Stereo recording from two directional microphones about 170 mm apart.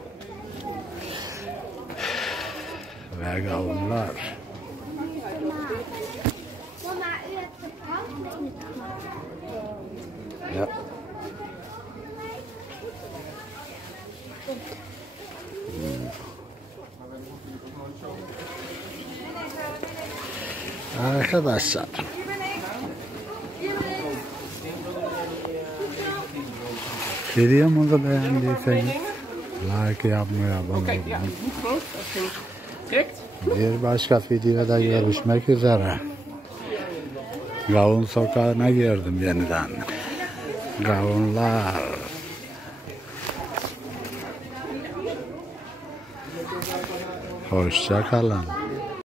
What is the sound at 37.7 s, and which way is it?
A man's voice, 5° right (ahead or behind).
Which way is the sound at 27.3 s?
5° right (ahead or behind).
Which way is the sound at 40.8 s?
5° left (ahead or behind).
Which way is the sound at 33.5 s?
20° right (ahead or behind).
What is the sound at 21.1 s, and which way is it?
Speech, 5° right (ahead or behind).